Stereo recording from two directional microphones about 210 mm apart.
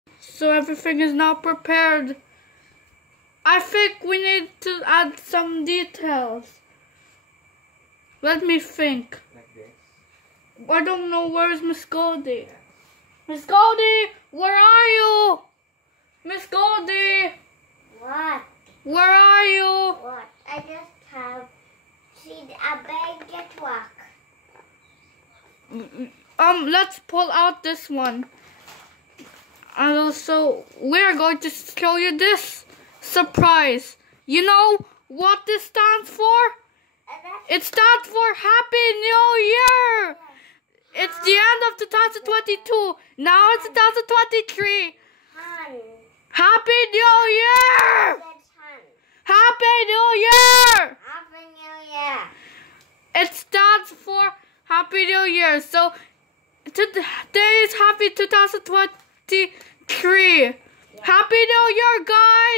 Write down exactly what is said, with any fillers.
So everything is now prepared. I think we need to add some details. Let me think. Like this? I don't know, where's Miss Goldie? Yeah. Miss Goldie, where are you? Miss Goldie! What? Where are you? What? I just have seen a blanket walk. Um, let's pull out this one. And also, we're going to show you this surprise. You know what this stands for? It stands for Happy New Year! It's the end of two thousand twenty-two. Now it's two thousand twenty-three. Happy New Year! Happy New Year! Happy New Year! It stands for Happy New Year. So today is Happy two thousand twenty-three. Yeah. Happy New Year, guys!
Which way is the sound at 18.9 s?
45° left (ahead or behind).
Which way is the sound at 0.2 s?
50° left (ahead or behind).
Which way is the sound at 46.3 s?
45° left (ahead or behind).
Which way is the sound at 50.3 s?
50° left (ahead or behind).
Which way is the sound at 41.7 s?
50° left (ahead or behind).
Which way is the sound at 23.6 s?
30° left (ahead or behind).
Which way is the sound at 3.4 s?
45° left (ahead or behind).